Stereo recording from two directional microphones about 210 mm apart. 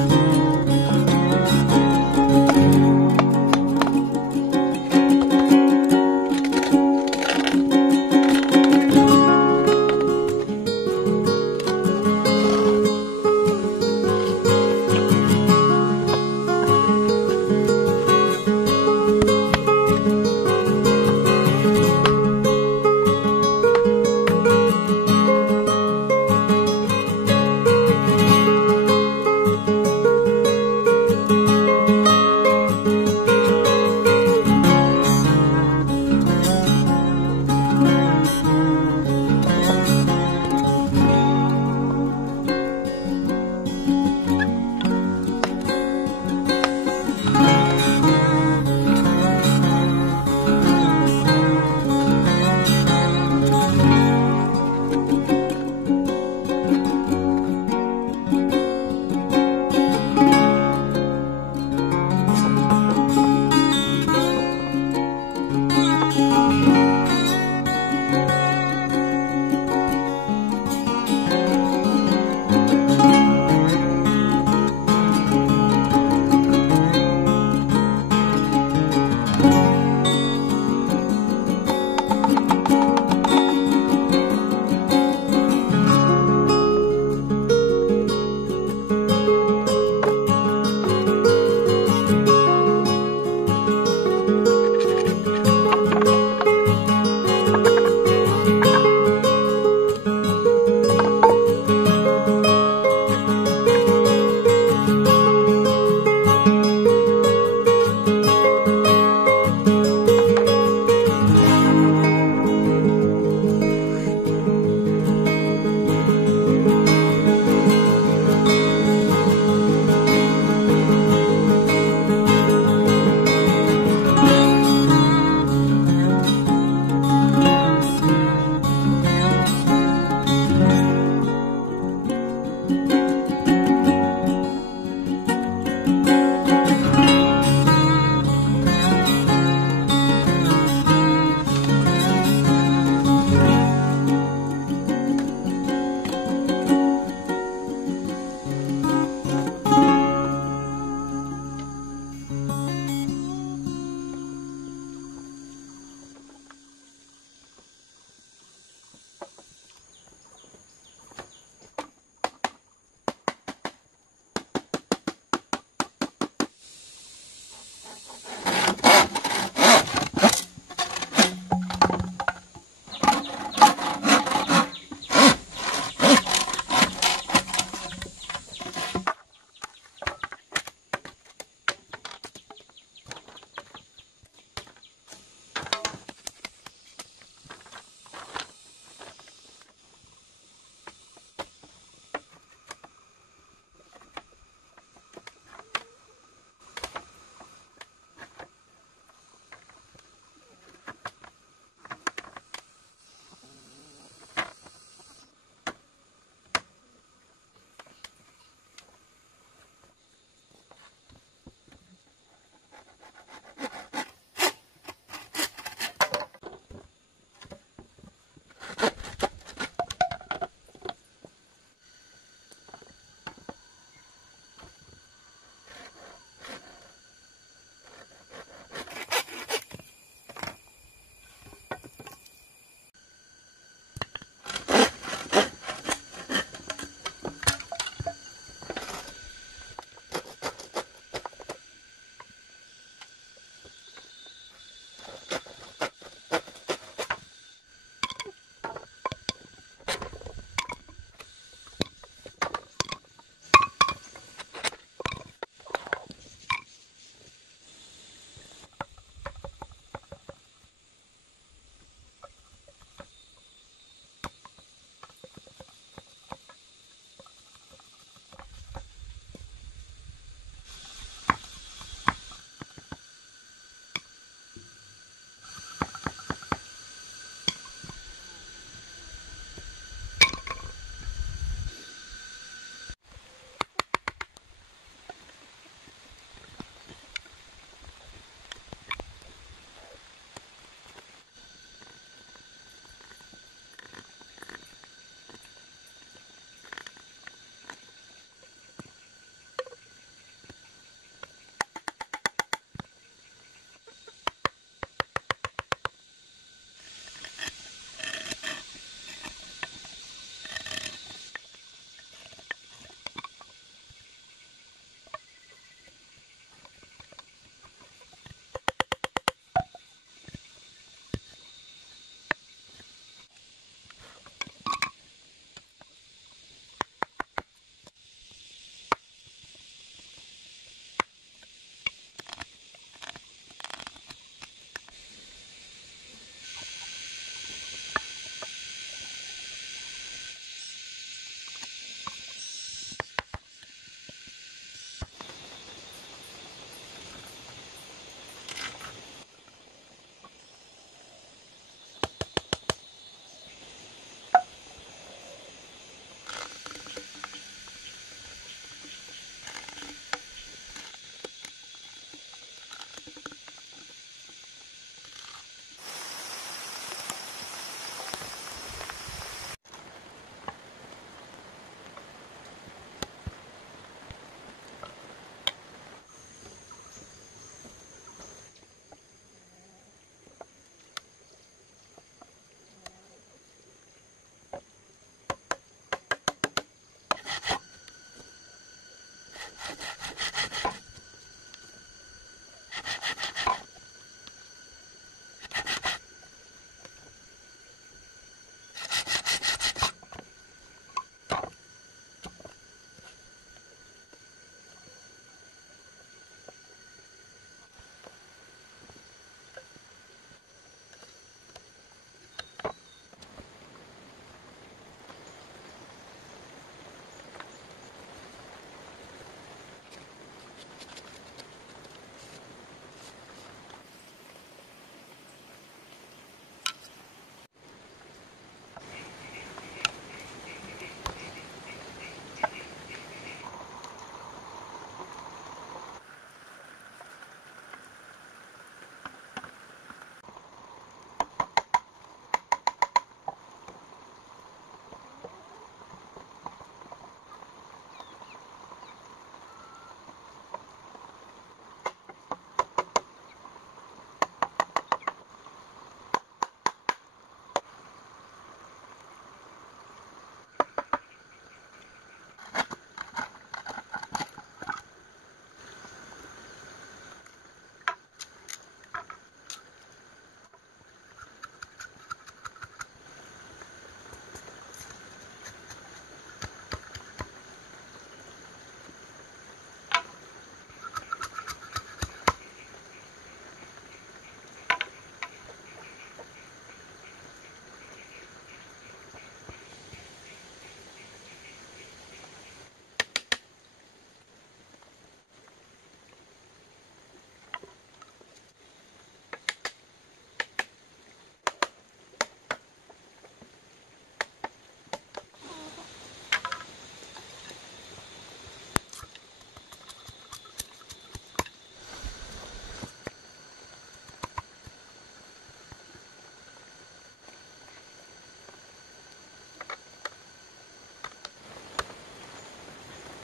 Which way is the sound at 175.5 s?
30° left (ahead or behind).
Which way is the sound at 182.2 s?
10° left (ahead or behind).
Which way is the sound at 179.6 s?
10° left (ahead or behind).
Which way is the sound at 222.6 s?
25° right (ahead or behind).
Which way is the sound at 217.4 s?
10° left (ahead or behind).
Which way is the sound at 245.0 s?
Centre (ahead or behind).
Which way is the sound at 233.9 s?
20° right (ahead or behind).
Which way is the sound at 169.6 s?
25° left (ahead or behind).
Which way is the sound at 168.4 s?
25° left (ahead or behind).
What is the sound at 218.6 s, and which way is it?
Sawing, 5° right (ahead or behind).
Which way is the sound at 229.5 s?
5° right (ahead or behind).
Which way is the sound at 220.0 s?
20° right (ahead or behind).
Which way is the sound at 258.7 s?
5° left (ahead or behind).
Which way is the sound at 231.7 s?
10° right (ahead or behind).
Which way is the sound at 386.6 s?
10° right (ahead or behind).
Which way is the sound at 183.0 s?
Centre (ahead or behind).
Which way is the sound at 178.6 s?
25° left (ahead or behind).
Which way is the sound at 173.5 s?
10° right (ahead or behind).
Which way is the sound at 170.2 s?
20° left (ahead or behind).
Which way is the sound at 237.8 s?
25° right (ahead or behind).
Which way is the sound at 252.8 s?
5° right (ahead or behind).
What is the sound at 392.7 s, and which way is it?
Rub, 5° left (ahead or behind).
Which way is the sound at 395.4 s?
10° left (ahead or behind).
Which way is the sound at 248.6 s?
15° right (ahead or behind).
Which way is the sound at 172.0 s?
5° right (ahead or behind).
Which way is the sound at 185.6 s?
5° right (ahead or behind).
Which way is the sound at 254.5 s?
5° left (ahead or behind).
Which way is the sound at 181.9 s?
5° right (ahead or behind).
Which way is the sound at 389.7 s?
10° right (ahead or behind).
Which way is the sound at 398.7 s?
15° left (ahead or behind).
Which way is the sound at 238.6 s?
Centre (ahead or behind).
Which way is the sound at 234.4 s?
5° right (ahead or behind).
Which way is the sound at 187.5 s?
5° right (ahead or behind).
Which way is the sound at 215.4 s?
10° right (ahead or behind).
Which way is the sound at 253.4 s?
5° right (ahead or behind).